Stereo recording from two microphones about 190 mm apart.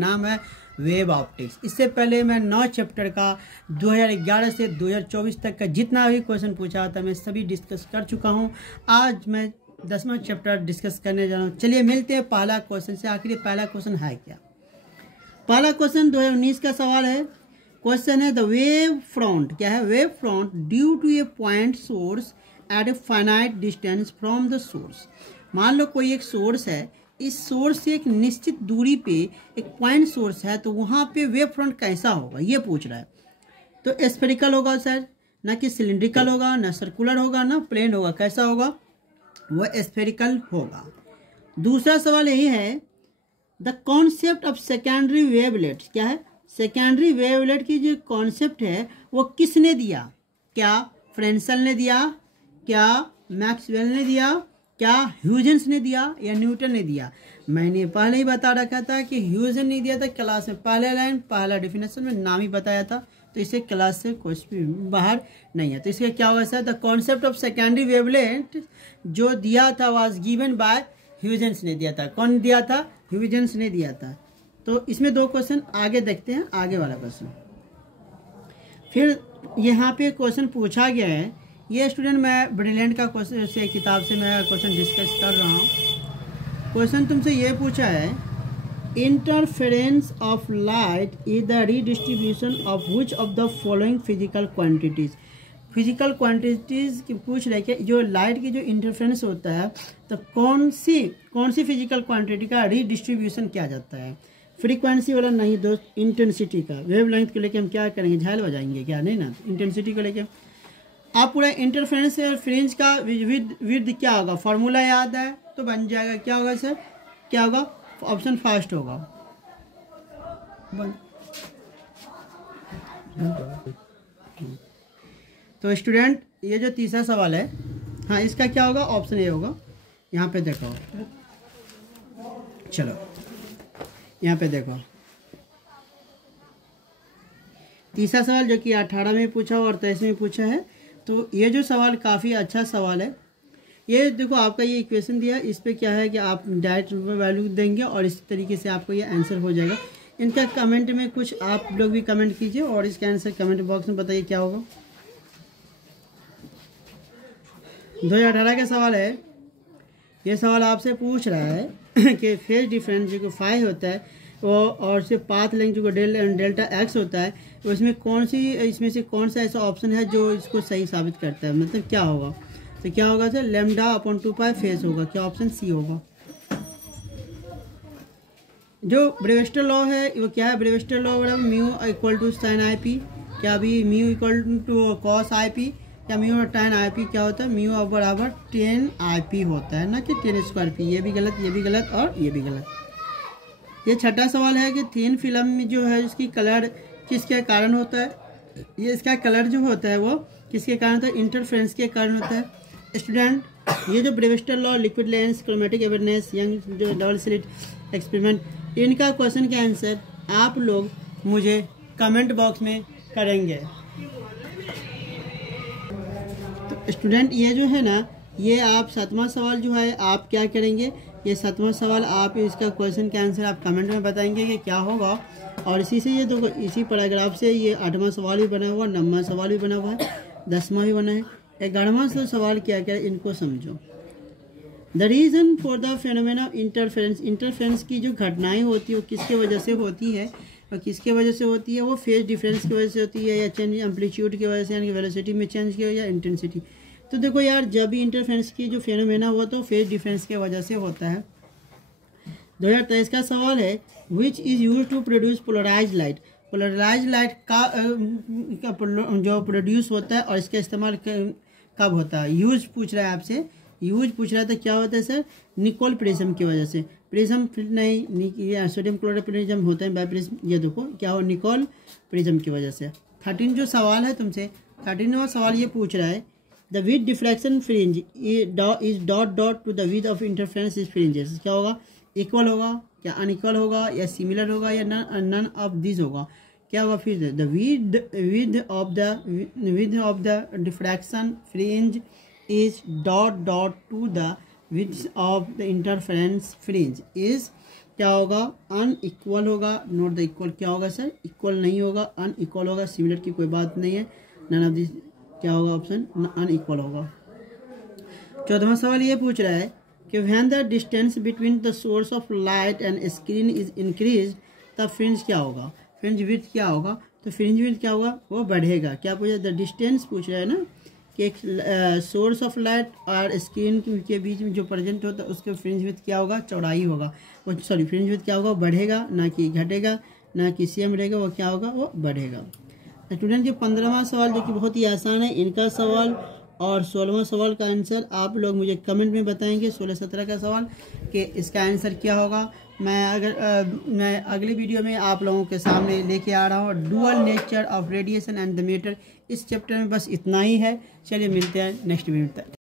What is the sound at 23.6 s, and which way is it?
Speech, 55° right (ahead or behind).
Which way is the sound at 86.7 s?
50° right (ahead or behind).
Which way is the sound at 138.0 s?
50° right (ahead or behind).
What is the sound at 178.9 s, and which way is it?
Speech, 50° right (ahead or behind).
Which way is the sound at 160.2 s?
50° right (ahead or behind).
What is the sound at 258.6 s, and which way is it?
Speech, 40° right (ahead or behind).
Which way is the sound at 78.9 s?
45° right (ahead or behind).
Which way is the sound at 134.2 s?
45° right (ahead or behind).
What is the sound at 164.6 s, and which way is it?
Speech, 50° right (ahead or behind).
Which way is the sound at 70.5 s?
55° right (ahead or behind).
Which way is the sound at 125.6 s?
55° right (ahead or behind).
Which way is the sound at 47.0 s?
40° right (ahead or behind).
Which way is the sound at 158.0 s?
50° right (ahead or behind).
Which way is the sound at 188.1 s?
45° right (ahead or behind).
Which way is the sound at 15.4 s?
50° right (ahead or behind).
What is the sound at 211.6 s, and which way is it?
Speech, 55° right (ahead or behind).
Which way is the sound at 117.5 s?
45° right (ahead or behind).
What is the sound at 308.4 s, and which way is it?
Speech, 55° right (ahead or behind).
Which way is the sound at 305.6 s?
50° right (ahead or behind).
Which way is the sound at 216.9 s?
45° right (ahead or behind).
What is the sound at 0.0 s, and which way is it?
Speech, 60° right (ahead or behind).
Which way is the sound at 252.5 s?
45° right (ahead or behind).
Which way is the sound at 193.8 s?
50° right (ahead or behind).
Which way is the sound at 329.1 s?
50° right (ahead or behind).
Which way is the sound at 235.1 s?
45° right (ahead or behind).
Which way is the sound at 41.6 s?
50° right (ahead or behind).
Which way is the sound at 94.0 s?
40° right (ahead or behind).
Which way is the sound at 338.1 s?
40° right (ahead or behind).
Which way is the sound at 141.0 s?
50° right (ahead or behind).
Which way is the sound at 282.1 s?
45° right (ahead or behind).